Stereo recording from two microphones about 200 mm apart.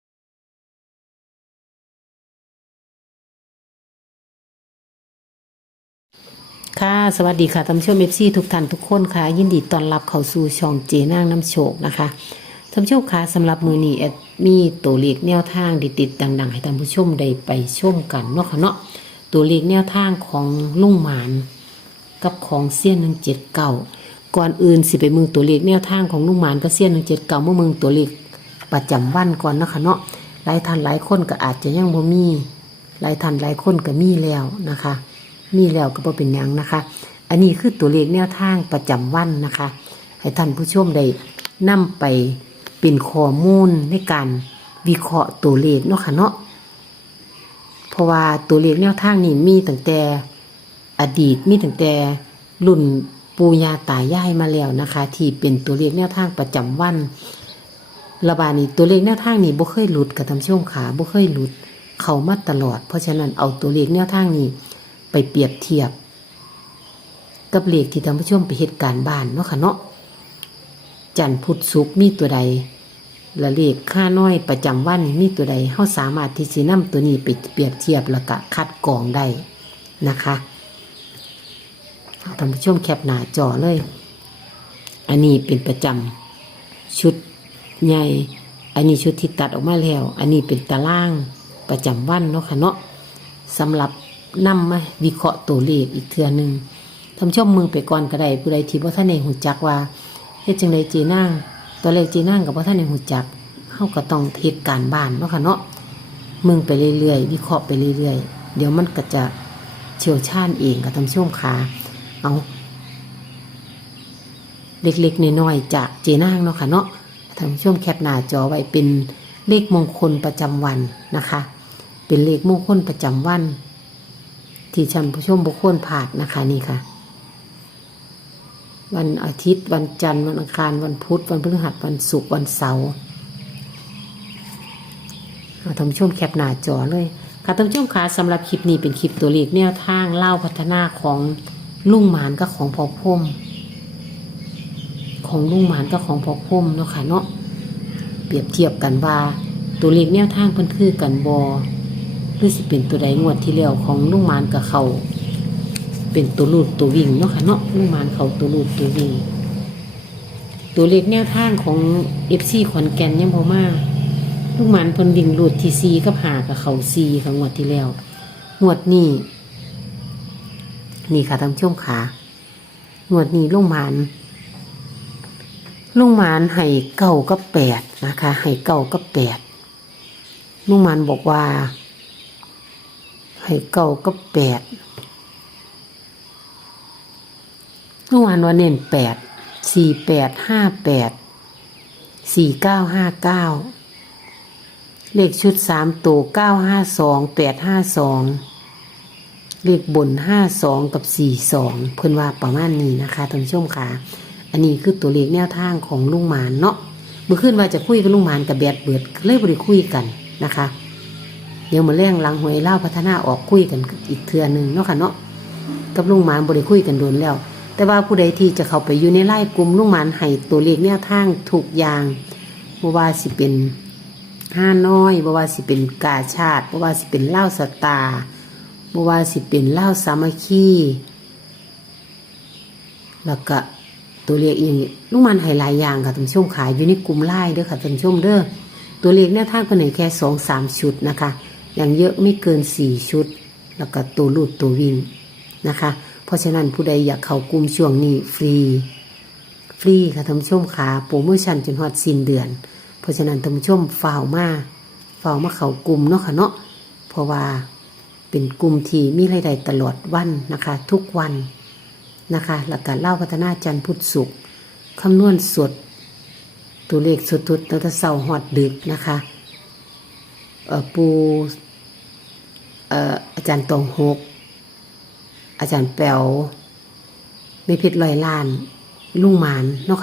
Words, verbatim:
ค่ะสวัสดีค่ะท่านผู้ชม เอฟ ซี ทุกท่านทุกคนค่ะยินดีต้อนรับเข้าสู่ช่องเจนางน้ำโชคนะคะท่านผู้ชมค่ะสำหรับมือนี้แอดมีตัวเลขแนวทางติดๆดังๆให้ท่านผู้ชมได้ไปชมกันเนาะค่ะเนาะตัวเลขแนวทางของลุงหมานกับของเซียนหนึ่งเจ็ดเก้าก่อนอื่นสิไปมึงตัวเลขแนวทางของลุงหมานกับเซียนหนึ่งเจ็ดเก้าเมื่อมึงตัวเลขประจำวันก่อนเนาะค่ะเนาะหลายท่านหลายคนก็อาจจะยังบ่มีหลายท่านหลายคนก็มีแล้วนะคะมีแล้วก็บ่เป็นหยังนะคะอันนี้คือตัวเลขแนวทางประจำวันนะคะให้ท่านผู้ชมได้นำไปเป็นข้อมูลในการวิเคราะห์ตัวเลขเนาะค่ะเนาะเพราะว่าตัวเลขแนวทางนี้มีตั้งแต่อดีตมีตั้งแต่รุ่นปู่ย่าตายายมาแล้วนะคะที่เป็นตัวเลขแนวทางประจำวันระบาดนี้ตัวเลขแนวทางนี้บ่เคยหลุดกับท่านผู้ชมค่ะบ่เคยหลุดเข้ามาตลอดเพราะฉะนั้นเอาตัวเลขแนวทางนี้ไปเปรียบเทียบกับเลขที่ท่านผู้ชมไปเฮ็ดการบ้านเนาะค่ะเนาะจันทร์พุธศุกร์มีตัวใดและเลขค่าน้อยประจำวันมีตัวใดเฮาสามารถที่สินำตัวนี้ไปเปรียบเทียบแล้วก็คัดกรองได้นะคะท่านผู้ชมแคปหน้าจอเลยอันนี้เป็นประจำชุดใหญ่อันนี้ชุดที่ตัดออกมาแล้วอันนี้เป็นตารางประจำวันเนาะค่ะเนาะสำหรับนำมาวิเคราะห์ตัวเลขอีกเทื่อนึงท่านผู้ชมมึงไปก่อนก็ได้ผู้ใดที่บ่ทันได้ฮู้จักว่าเฮ็ดจังได๋เจนางตัวเลขเจนางก็บ่ทันได้ฮู้จักเฮาก็ต้องเฮ็ดการบ้านเนาะค่ะเนาะมึงไปเรื่อยๆวิเคราะห์ไปเรื่อยๆเดี๋ยวมันก็จะเชี่ยวชาญเองกับท่านผู้ชมค่ะเอาเล็กๆน้อยๆจากเจนางเนาะค่ะเนาะท่านผู้ชมแคปหน้าจอไว้เป็นเลขมงคลประจำวันนะคะเป็นเลขมงคลประจำวันที่ท่านผู้ชมบ่ควรพลาดนะคะนี่ค่ะวันอาทิตย์วันจันทร์วันอังคารวันพุธวันพฤหัสวันศุกร์วันเสาร์ท่านผู้ชมแคปหน้าจอเลยค่ะท่านผู้ชมค่ะสำหรับคลิปนี้เป็นคลิปตัวเลขแนวทางเล่าพัฒนาของลุงหมานกับของพ่อพรหมของลุงหมานกับของพ่อพรหมเนาะค่ะเนาะเปรียบเทียบกันว่าตัวเลขแนวทางเพิ่นคือกันบ่หรือสิเป็นตัวใดงวดที่แล้วของลุงหมานกับเขาเป็นตัวลูดตัววิ่งเนาะค่ะเนาะลุงหมานเขาตัวลูดตัววิ่งตัวเลขแนวทางของ เอฟ ซี ขอนแก่นยังบ่มาลุงหมานเพิ่นวิ่งลูดที่สี่กับห้ากับเขาสี่ค่ะงวดที่แล้วงวดนี้นี่ค่ะท่านผู้ชมค่ะงวดนี้ลุงหมานลุงหมานให้เก้ากับแปดนะคะให้เก้ากับแปดลุงหมานบอกว่าให้เก้ากับแปดลุงหมานว่าเน้นแปดสี่แปดห้าแปดสี่เก้าห้าเก้าเลขชุดสามตัวเก้าห้าสองแปดห้าสองเลขบนห้าสองกับสี่สองเพิ่นว่าประมาณนี้นะคะท่านผู้ชมค่ะอันนี้คือตัวเลขแนวทางของลุงหมานเนาะเมื่อคืนว่าจะคุยกับลุงหมานกับแบดเบิดเลยบ่ได้คุยกันนะคะเดี๋ยวมาเรื่องหลังหวยเล่าพัฒนาออกคุยกันอีกเทื่อนึงเนาะค่ะเนาะกับลุงหมานบ่ได้คุยกันโดนแล้วแต่ว่าผู้ใดที่จะเข้าไปอยู่ในไลน์กลุ่มลุงหมานให้ตัวเลขแนวทางทุกอย่างบ่ว่าสิเป็นห้าน้อยบ่ว่าสิเป็นกาชาติบ่ว่าสิเป็นเล่าสตาร์บ่ว่าสิเป็นเล่าสามัคคีแล้วก็ตัวเลขอีกลุงหมานให้หลายอย่างค่ะท่านผู้ชมขายอยู่ในกลุ่มไลน์เด้อค่ะท่านผู้ชมเด้อตัวเลขแนวทางเพิ่นให้แค่ สองสาม ชุดนะคะอย่างเยอะไม่เกินสี่ชุดแล้วก็ตัวลูดตัววิ่งนะคะเพราะฉะนั้นผู้ใดอยากเข้ากลุ่มช่วงนี้ฟรีฟรีค่ะท่านผู้ชมค่ะโปรโมชั่นจนฮอดสิ้นเดือนเพราะฉะนั้นท่านผู้ชมฝ่าวมาฝ่าวมาเข้ากลุ่มเนาะค่ะเนาะเพราะว่าเป็นกลุ่มที่มีรายได้ตลอดวันนะคะทุกวันนะคะแล้วก็เล่าพัฒนาจันทร์พุธศุกร์คำนวณสดตัวเลขสดๆตั้งแต่เช้าฮอดดึกนะคะเอ่อปูเอ่ออาจารย์ตองหกอาจารย์แป๋วไม่ผิดร้อยล้านลุงหมานเนาะ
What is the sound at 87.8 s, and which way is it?
Speech, 25° left (ahead or behind).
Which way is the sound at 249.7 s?
15° left (ahead or behind).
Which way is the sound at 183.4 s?
15° left (ahead or behind).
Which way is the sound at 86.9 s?
25° left (ahead or behind).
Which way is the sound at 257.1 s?
15° left (ahead or behind).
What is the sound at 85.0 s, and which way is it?
Speech, 25° left (ahead or behind).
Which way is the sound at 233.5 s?
15° left (ahead or behind).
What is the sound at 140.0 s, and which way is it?
Speech, 20° left (ahead or behind).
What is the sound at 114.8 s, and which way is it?
Speech, 20° left (ahead or behind).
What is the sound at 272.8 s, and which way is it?
Speech, 15° left (ahead or behind).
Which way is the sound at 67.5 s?
20° left (ahead or behind).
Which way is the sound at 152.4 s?
25° left (ahead or behind).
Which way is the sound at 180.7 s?
15° left (ahead or behind).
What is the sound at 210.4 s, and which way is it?
Speech, 15° left (ahead or behind).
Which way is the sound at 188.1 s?
20° left (ahead or behind).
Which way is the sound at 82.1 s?
20° left (ahead or behind).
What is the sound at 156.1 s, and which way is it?
Speech, 30° left (ahead or behind).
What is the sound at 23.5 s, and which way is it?
A woman's voice, 25° left (ahead or behind).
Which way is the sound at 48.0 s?
15° left (ahead or behind).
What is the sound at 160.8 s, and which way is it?
Speech, 25° left (ahead or behind).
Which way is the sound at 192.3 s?
15° left (ahead or behind).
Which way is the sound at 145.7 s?
25° left (ahead or behind).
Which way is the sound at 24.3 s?
35° left (ahead or behind).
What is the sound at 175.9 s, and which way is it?
A woman's voice, 15° left (ahead or behind).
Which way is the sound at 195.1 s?
15° left (ahead or behind).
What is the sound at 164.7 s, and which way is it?
A woman's voice, 30° left (ahead or behind).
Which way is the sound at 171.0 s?
10° left (ahead or behind).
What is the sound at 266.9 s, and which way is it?
Speech, 15° left (ahead or behind).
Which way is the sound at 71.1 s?
20° left (ahead or behind).